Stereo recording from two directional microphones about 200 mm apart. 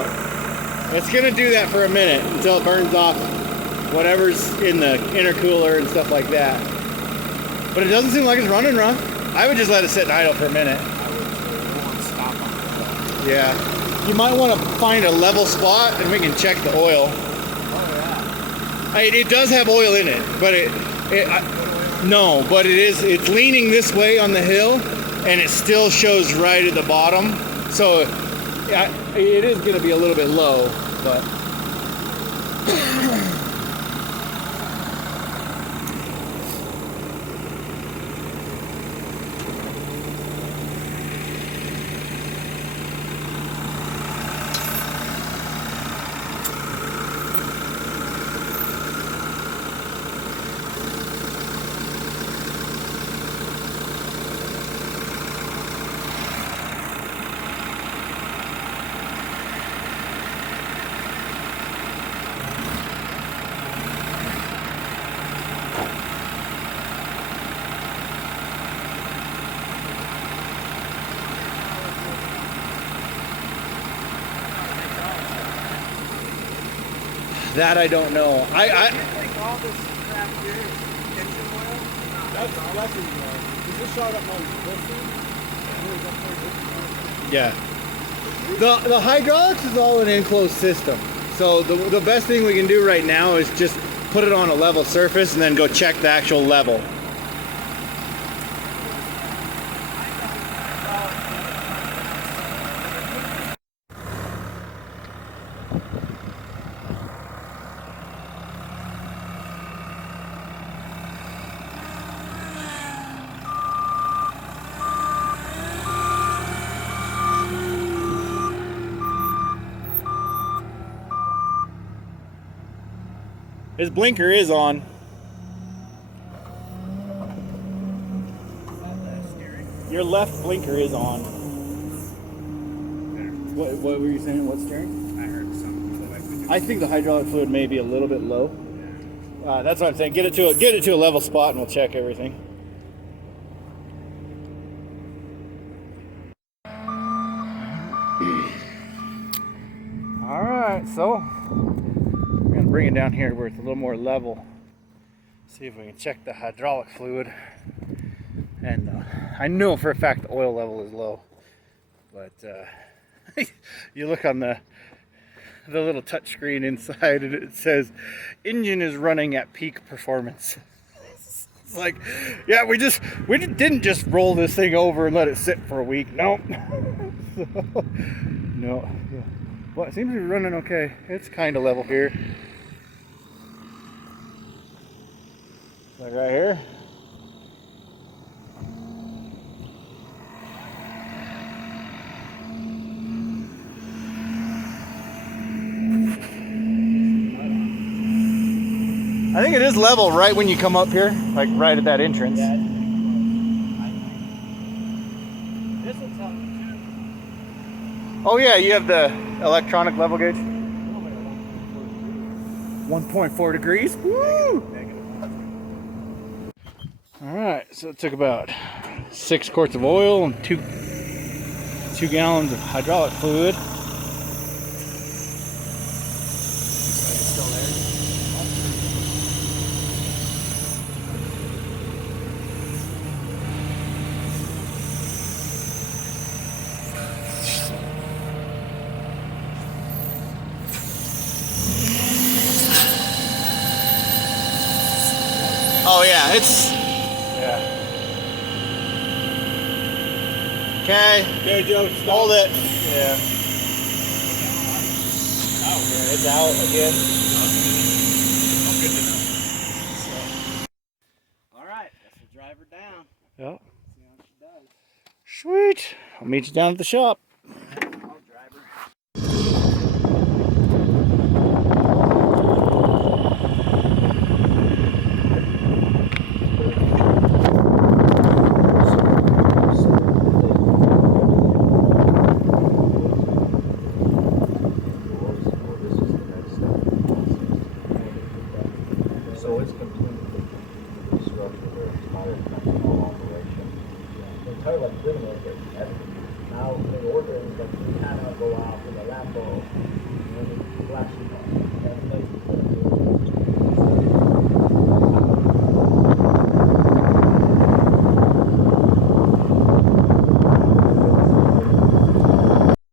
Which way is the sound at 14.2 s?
35° left (ahead or behind).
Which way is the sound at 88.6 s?
50° left (ahead or behind).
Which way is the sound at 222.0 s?
5° left (ahead or behind).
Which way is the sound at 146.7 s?
15° right (ahead or behind).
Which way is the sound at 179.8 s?
5° left (ahead or behind).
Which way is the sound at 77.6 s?
50° left (ahead or behind).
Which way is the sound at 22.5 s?
50° left (ahead or behind).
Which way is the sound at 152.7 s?
5° left (ahead or behind).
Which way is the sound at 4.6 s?
50° left (ahead or behind).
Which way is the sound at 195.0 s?
40° right (ahead or behind).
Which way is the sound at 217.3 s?
5° left (ahead or behind).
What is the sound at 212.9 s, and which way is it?
Speech, 45° right (ahead or behind).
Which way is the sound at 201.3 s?
15° left (ahead or behind).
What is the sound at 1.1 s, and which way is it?
Speech, 50° left (ahead or behind).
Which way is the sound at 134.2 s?
45° right (ahead or behind).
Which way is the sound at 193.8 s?
Centre (ahead or behind).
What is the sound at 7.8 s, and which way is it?
Speech, 50° left (ahead or behind).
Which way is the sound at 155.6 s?
5° left (ahead or behind).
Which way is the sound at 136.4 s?
45° right (ahead or behind).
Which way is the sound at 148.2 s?
35° left (ahead or behind).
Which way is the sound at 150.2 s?
10° left (ahead or behind).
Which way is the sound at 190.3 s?
15° left (ahead or behind).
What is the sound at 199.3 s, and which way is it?
Speech, 15° left (ahead or behind).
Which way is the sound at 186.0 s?
35° left (ahead or behind).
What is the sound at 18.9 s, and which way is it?
Speech, 45° left (ahead or behind).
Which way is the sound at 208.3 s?
10° left (ahead or behind).